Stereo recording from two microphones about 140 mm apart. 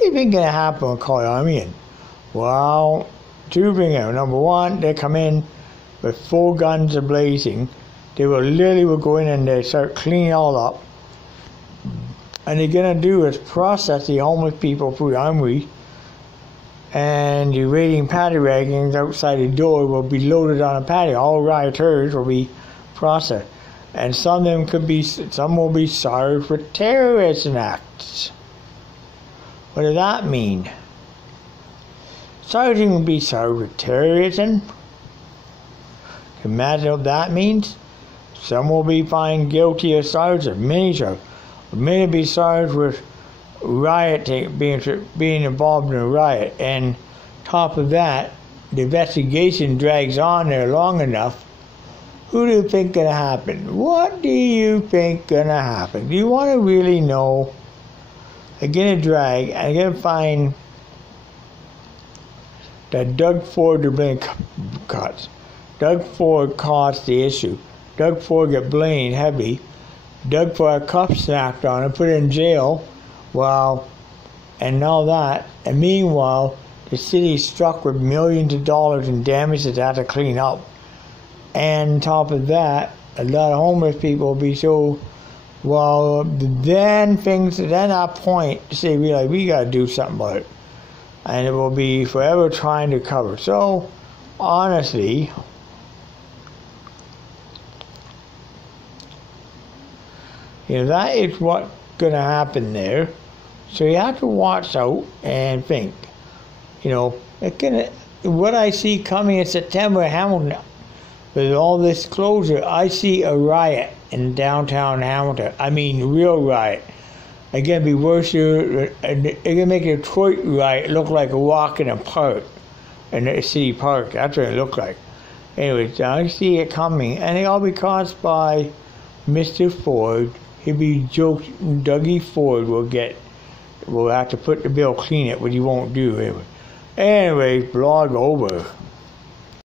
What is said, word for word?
anything can happen with Colombia. Well, two things. Number one, they come in with full guns blazing. They will literally will go in and they start cleaning all up. And they're gonna do is process the homeless people through the armory, and the raiding paddy wagons outside the door will be loaded on a paddy. All rioters will be processed, and some of them could be, some will be charged with terrorism acts. What does that mean? Sergeant will be charged with terrorism. Can you imagine what that means? Some will be found guilty of charges, many charges. Many will be charged with rioting, being being involved in a riot, and top of that, the investigation drags on there long enough. Who do you think gonna happen? What do you think gonna happen? Do you want to really know? They're gonna drag, and they're gonna find that Doug Ford will blame cuts. Doug Ford caused the issue. Doug Ford got blamed heavy. Doug Ford cuff snapped on him, put in jail. Well, and all that. And meanwhile, the city struck with millions of dollars in damage that they had to clean up. And on top of that, a lot of homeless people will be so, well, then things, then at that point, say, we like, we got to do something about it. And it will be forever trying to cover. So, honestly, you know, that is what's going to happen there. So you have to watch out and think. You know, it can, what I see coming in September in Hamilton, with all this closure, I see a riot in downtown Hamilton. I mean, real riot. It's going to be worse. It's going to make a Detroit riot look like a walk in a park, in a city park. That's what it looked like. Anyways, I see it coming. And it all be caused by Mister Ford. He'll be joked. Dougie Ford will get, will have to put the bill, clean it, but he won't do it. Anyway, blog over.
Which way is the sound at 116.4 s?
15° right (ahead or behind).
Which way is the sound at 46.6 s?
10° right (ahead or behind).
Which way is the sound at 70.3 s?
20° right (ahead or behind).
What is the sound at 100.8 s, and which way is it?
Speech, 10° right (ahead or behind).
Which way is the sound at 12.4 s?
15° right (ahead or behind).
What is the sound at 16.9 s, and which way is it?
Speech, 10° right (ahead or behind).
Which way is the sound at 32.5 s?
15° right (ahead or behind).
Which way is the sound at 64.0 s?
10° right (ahead or behind).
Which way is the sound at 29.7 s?
15° right (ahead or behind).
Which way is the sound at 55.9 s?
20° right (ahead or behind).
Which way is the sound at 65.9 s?
5° left (ahead or behind).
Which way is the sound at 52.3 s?
20° right (ahead or behind).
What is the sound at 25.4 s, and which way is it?
Speech, 20° right (ahead or behind).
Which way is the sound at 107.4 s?
20° right (ahead or behind).